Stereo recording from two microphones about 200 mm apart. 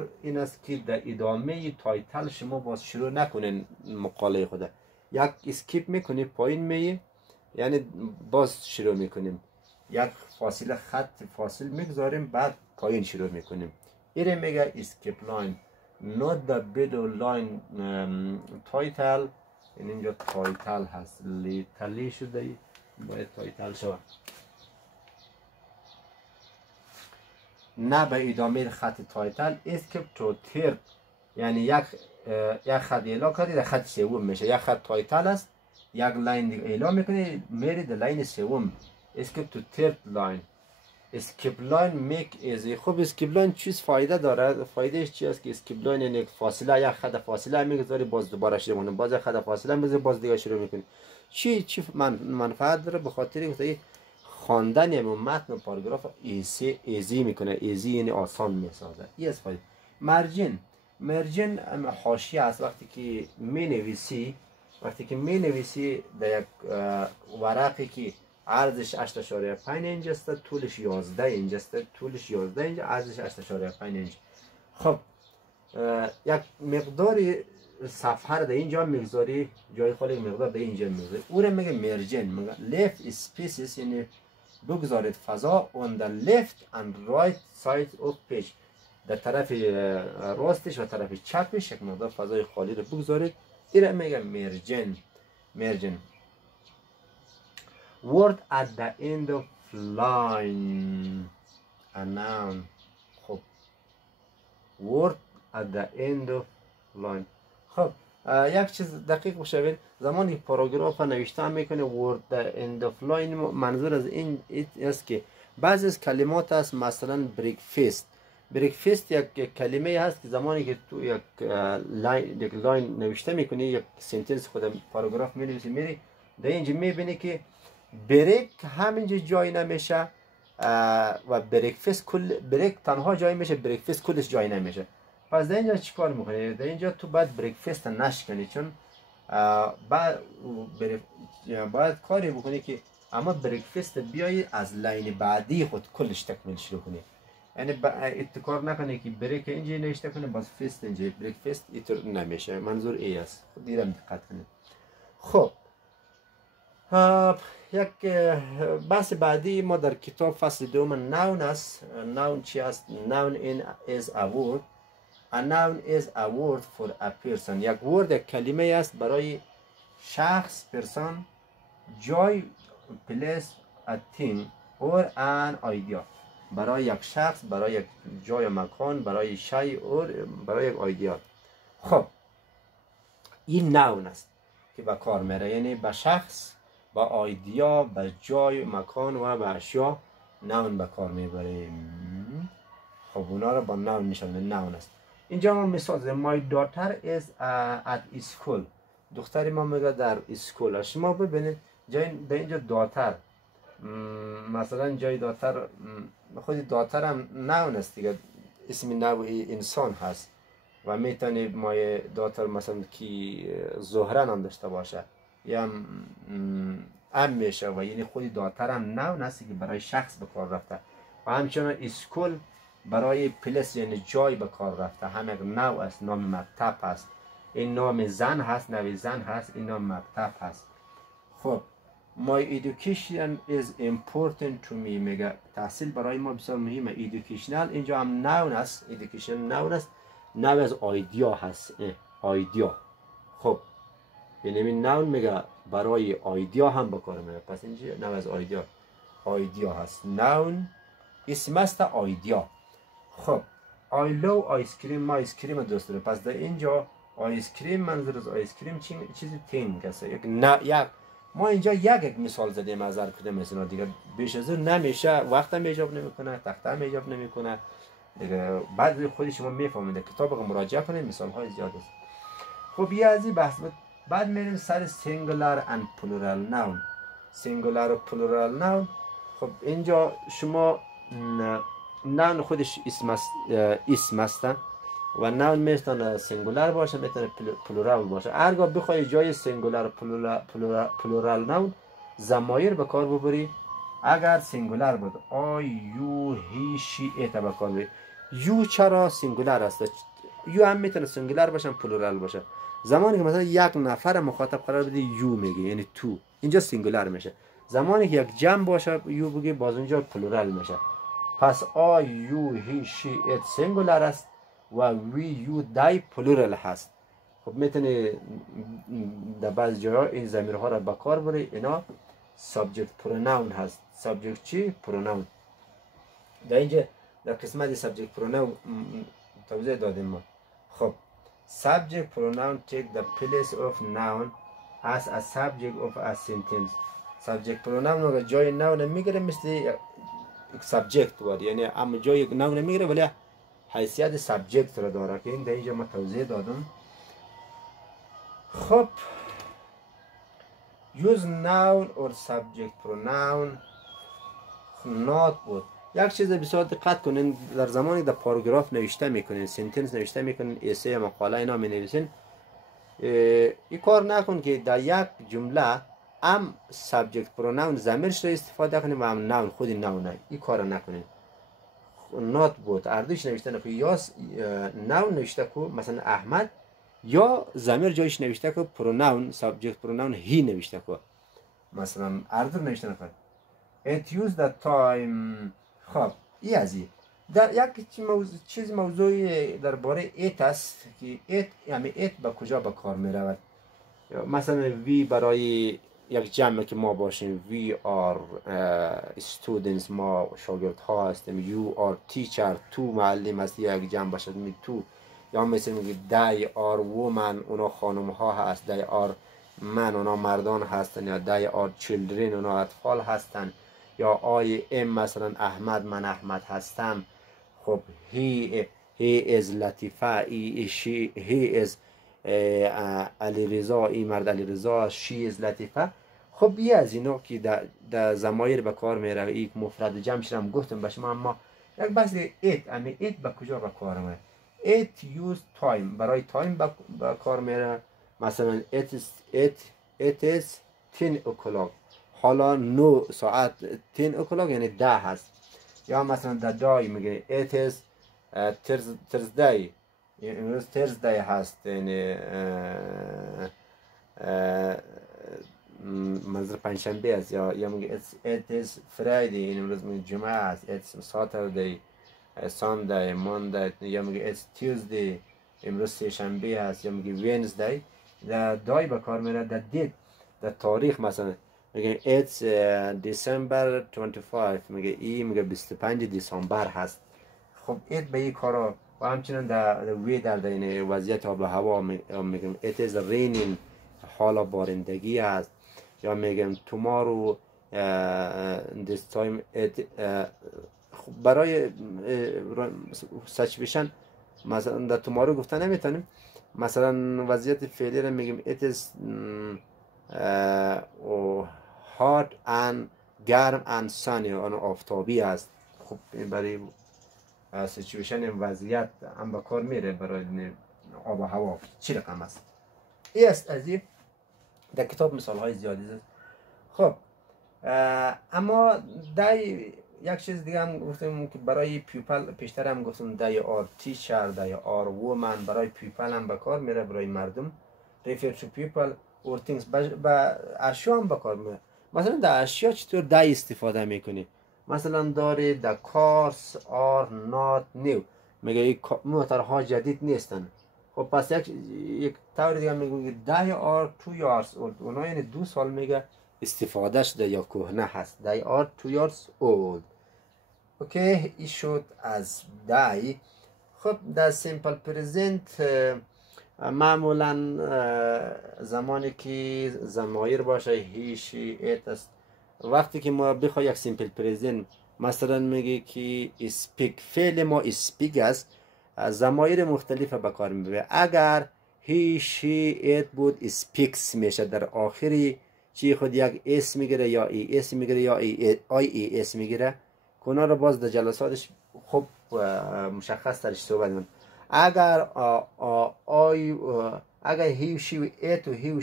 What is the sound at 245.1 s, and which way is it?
Speech, 25° right (ahead or behind).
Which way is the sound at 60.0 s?
30° right (ahead or behind).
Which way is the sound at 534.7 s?
15° right (ahead or behind).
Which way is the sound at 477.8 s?
15° right (ahead or behind).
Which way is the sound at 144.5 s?
20° right (ahead or behind).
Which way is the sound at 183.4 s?
25° right (ahead or behind).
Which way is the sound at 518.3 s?
35° right (ahead or behind).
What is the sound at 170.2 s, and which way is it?
Speech, 20° right (ahead or behind).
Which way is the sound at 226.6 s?
15° right (ahead or behind).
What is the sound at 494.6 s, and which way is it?
Speech, 15° right (ahead or behind).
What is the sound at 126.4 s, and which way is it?
Speech, centre (ahead or behind).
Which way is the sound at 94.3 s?
15° right (ahead or behind).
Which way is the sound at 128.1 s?
15° right (ahead or behind).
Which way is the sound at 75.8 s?
20° right (ahead or behind).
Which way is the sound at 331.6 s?
35° right (ahead or behind).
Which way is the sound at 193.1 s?
30° right (ahead or behind).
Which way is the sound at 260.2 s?
25° right (ahead or behind).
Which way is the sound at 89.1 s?
20° right (ahead or behind).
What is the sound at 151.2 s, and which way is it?
Speech, 30° right (ahead or behind).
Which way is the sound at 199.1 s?
25° right (ahead or behind).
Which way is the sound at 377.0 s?
25° right (ahead or behind).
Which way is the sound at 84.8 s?
20° right (ahead or behind).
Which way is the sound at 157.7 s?
35° right (ahead or behind).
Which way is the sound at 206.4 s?
20° right (ahead or behind).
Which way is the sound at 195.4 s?
Centre (ahead or behind).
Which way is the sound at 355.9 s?
35° right (ahead or behind).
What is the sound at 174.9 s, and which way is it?
Speech, 10° right (ahead or behind).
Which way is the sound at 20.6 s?
15° right (ahead or behind).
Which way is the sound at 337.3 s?
25° right (ahead or behind).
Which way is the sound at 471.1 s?
20° right (ahead or behind).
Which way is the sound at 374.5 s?
30° right (ahead or behind).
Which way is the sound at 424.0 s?
10° right (ahead or behind).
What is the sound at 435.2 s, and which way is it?
Speech, 10° right (ahead or behind).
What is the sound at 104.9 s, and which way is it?
Speech, 15° right (ahead or behind).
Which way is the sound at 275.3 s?
10° right (ahead or behind).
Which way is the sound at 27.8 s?
15° right (ahead or behind).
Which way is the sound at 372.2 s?
25° right (ahead or behind).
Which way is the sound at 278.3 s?
25° right (ahead or behind).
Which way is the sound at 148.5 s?
Centre (ahead or behind).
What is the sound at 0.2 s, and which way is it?
Speech, 15° right (ahead or behind).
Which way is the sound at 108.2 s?
25° right (ahead or behind).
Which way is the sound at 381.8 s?
20° right (ahead or behind).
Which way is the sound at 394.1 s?
10° right (ahead or behind).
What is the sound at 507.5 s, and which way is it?
Speech, 20° right (ahead or behind).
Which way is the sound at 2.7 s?
15° right (ahead or behind).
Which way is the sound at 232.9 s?
30° right (ahead or behind).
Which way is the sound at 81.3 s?
15° right (ahead or behind).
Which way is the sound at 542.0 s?
25° right (ahead or behind).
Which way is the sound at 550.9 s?
25° right (ahead or behind).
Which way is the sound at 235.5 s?
25° right (ahead or behind).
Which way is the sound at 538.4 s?
25° right (ahead or behind).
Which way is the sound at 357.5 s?
15° right (ahead or behind).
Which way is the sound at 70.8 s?
15° right (ahead or behind).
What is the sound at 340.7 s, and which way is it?
Speech, 35° right (ahead or behind).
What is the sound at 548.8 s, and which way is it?
Speech, 25° right (ahead or behind).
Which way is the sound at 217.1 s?
25° right (ahead or behind).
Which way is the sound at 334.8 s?
5° right (ahead or behind).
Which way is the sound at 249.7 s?
30° right (ahead or behind).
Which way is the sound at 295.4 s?
Centre (ahead or behind).